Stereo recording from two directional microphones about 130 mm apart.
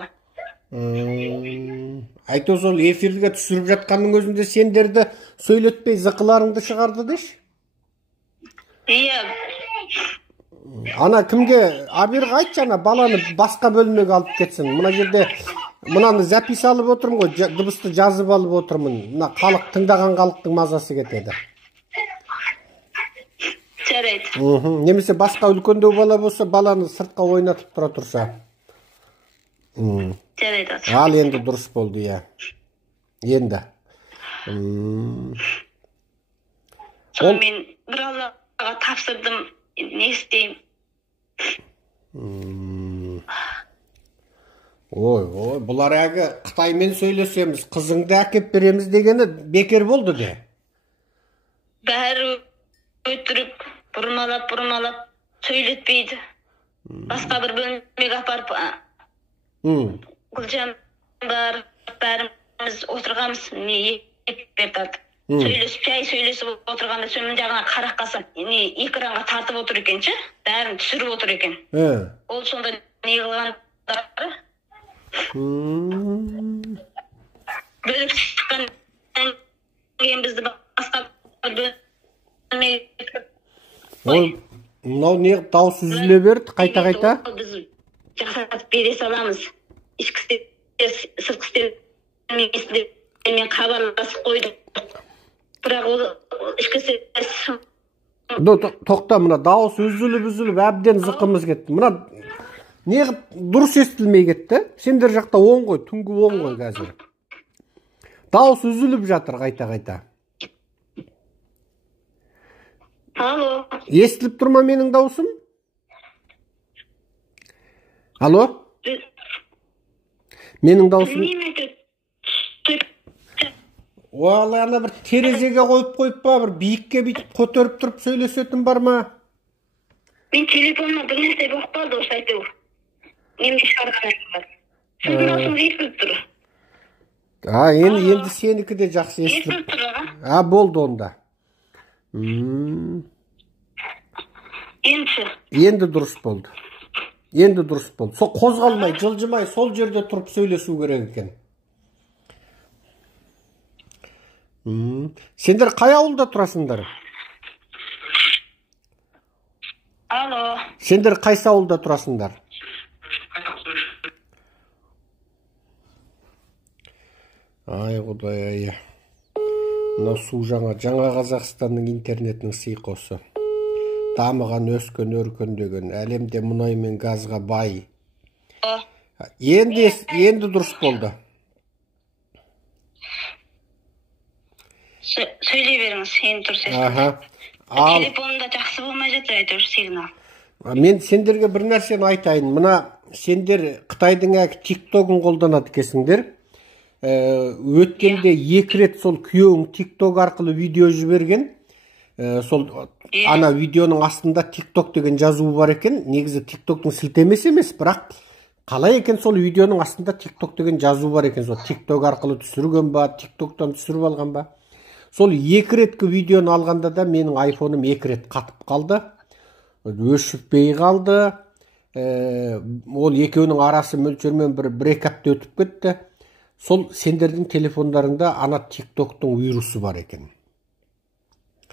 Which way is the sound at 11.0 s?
30° right (ahead or behind).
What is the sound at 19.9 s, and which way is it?
A man's voice, 30° right (ahead or behind).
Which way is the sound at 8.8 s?
Centre (ahead or behind).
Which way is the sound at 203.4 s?
35° right (ahead or behind).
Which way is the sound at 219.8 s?
30° right (ahead or behind).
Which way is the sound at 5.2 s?
30° right (ahead or behind).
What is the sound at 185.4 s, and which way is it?
Speech, centre (ahead or behind).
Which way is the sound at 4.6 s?
45° right (ahead or behind).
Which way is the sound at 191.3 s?
65° right (ahead or behind).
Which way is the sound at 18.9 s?
5° left (ahead or behind).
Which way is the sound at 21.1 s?
5° left (ahead or behind).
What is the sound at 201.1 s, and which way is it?
Speech, 40° right (ahead or behind).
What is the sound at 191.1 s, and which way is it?
Speech, 40° right (ahead or behind).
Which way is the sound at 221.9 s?
40° right (ahead or behind).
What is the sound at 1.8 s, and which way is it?
Speech, 50° right (ahead or behind).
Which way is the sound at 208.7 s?
30° right (ahead or behind).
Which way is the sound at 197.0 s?
50° right (ahead or behind).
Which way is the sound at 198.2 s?
40° right (ahead or behind).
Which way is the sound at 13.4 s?
25° right (ahead or behind).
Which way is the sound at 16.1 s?
35° right (ahead or behind).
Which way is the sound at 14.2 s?
5° left (ahead or behind).